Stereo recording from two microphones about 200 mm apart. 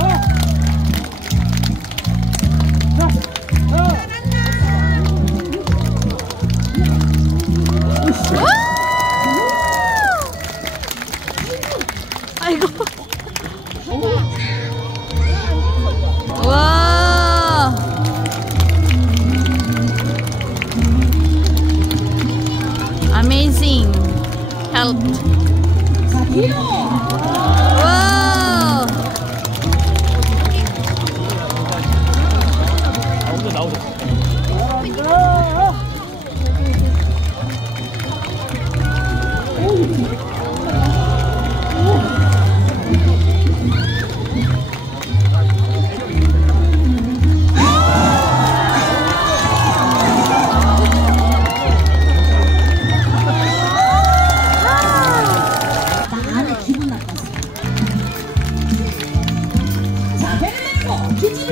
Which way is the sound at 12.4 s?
Centre (ahead or behind).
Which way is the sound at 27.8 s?
Centre (ahead or behind).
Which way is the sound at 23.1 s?
Centre (ahead or behind).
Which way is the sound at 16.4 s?
Centre (ahead or behind).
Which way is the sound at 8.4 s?
Centre (ahead or behind).